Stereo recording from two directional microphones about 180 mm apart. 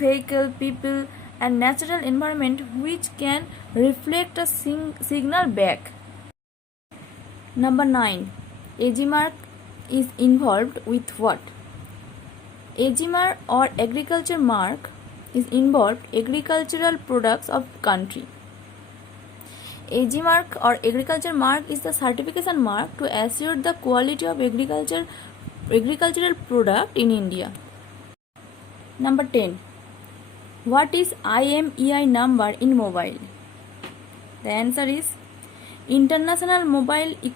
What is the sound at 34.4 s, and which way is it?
A woman's voice, 20° left (ahead or behind).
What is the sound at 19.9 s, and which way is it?
A woman's voice, 15° left (ahead or behind).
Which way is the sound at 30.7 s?
20° left (ahead or behind).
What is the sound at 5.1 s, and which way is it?
A woman's voice, 10° left (ahead or behind).